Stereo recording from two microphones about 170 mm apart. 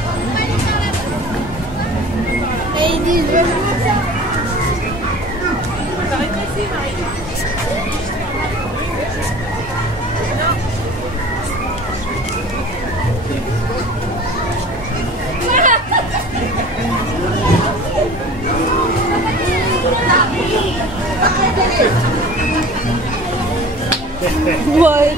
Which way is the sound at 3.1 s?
50° right (ahead or behind).